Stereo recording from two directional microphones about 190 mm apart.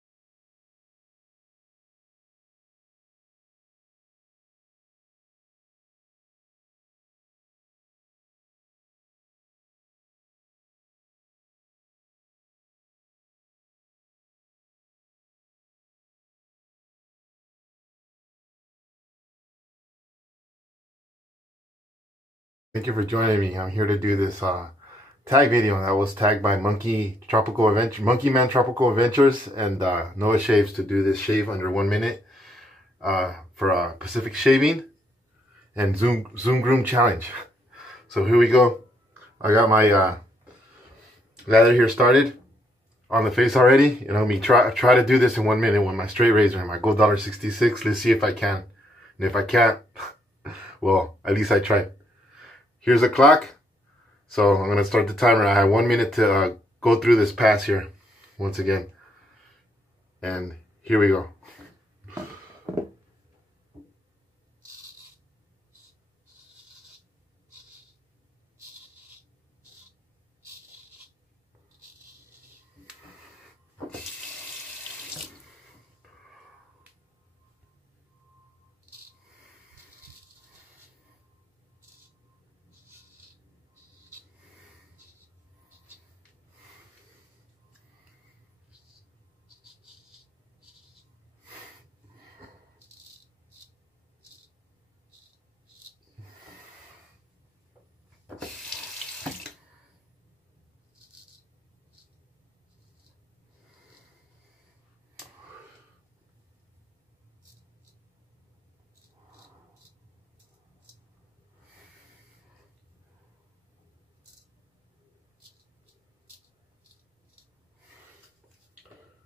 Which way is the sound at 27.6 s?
15° right (ahead or behind).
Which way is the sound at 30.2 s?
5° right (ahead or behind).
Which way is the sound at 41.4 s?
Centre (ahead or behind).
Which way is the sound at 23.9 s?
20° right (ahead or behind).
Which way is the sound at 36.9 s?
10° right (ahead or behind).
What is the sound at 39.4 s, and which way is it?
Speech, 10° right (ahead or behind).